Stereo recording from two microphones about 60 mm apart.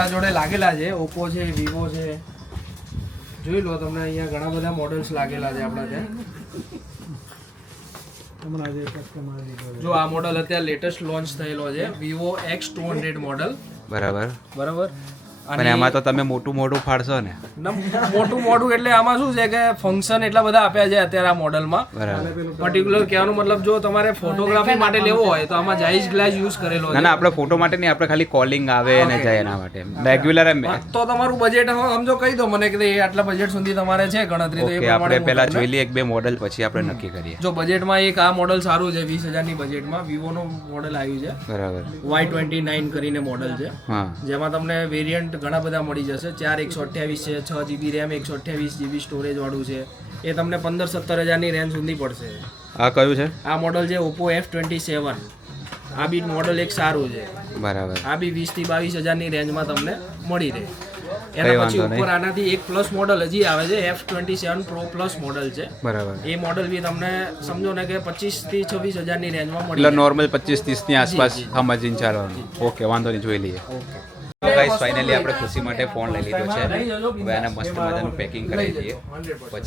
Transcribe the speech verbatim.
જોડે લાગેલા છે ઓપ્પો છે, વિવો છે, જોઈ લો તમને અહીંયા ઘણા બધા મોડલ્સ લાગેલા છે આપણા ત્યાં. જો આ મોડલ અત્યારે લેટેસ્ટ લોન્ચ થયેલો છે Vivo x two hundred model. બરાબર બરાબર. અને એમાં તો તમે મોટું મોટું ફાડશો ને? મોટું મોટું એટલે આમાં શું છે કે ફંક્શન એટલા બધા આપ્યા છે અત્યારે આ મોડલમાં. પર્ટિક્યુલર કહેવાનો મતલબ જો તમારે ફોટોગ્રાફી માટે લેવો હોય તો આમાં જાઈઝ ગ્લાસ યુઝ કરેલો છે. ના ના, આપણે ફોટો માટે નહીં, આપણે ખાલી કોલિંગ આવે અને જાય એના માટે રેગ્યુલર. તો તમારું બજેટ સમજો કહી દો મને કે આટલા બજેટ સુધી તમારે છે ગણતરી, તો એ આપણે પહેલા જોઈ લઈએ એક બે મોડલ, પછી આપણે નક્કી કરીએ. જો બજેટમાં એક આ મોડલ સારું છે, વીસ હજારની બજેટમાં વિવો નું મોડલ આવ્યું છે. બરાબર. વાય ટ્વેન્ટી નાઇન કરીને મોડલ છે, જેમાં તમને વેરિયન્ટ ઘણા બધા મળી જશે. ચાર એકસો અઠ્યાવીસ છે, છ જીબી રેમ, એકસો અઠ્યાવીસ જીબી સ્ટોરેજ વાળું છે. એ તમને પંદર સત્તર હજારની રેન્જ સુધી પડશે. આ કયું છે? આ મોડલ છે ઓપ્પો એફ ટ્વેન્ટી સેવન. આ બી મોડલ એક સારું છે. બરાબર. આ બી વીસ થી બાવીસ હજારની રેન્જમાં તમને મળી રહે. એના પછી ઉપર આનાથી એક પ્લસ મોડલ હજી આવે છે, F twenty seven pro plus model છે. બરાબર. એ મોડલ બી તમને સમજો ને કે પચીસ થી છવ્વીસ હજારની રેન્જમાં મળી. એટલે નોર્મલ પચીસ ત્રીસ ની આસપાસ સમજીને ચાલવાનું. ઓકે, વાંધો નહીં, જોઈ લઈએ. ઓકે ગાઈસ, ફાઇનલી આપણે ખુશી માટે ફોન લઈ લીધો છે. હવે આને મસ્ત મજાનું પેકિંગ કરાવી દઈએ. પછી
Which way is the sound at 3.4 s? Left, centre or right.
Left.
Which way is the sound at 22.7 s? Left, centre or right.
Centre.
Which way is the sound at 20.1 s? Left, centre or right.
Centre.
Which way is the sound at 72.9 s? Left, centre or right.
Centre.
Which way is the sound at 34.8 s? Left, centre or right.
Centre.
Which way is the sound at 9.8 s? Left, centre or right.
Centre.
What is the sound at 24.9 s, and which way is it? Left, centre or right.
A man's voice, centre.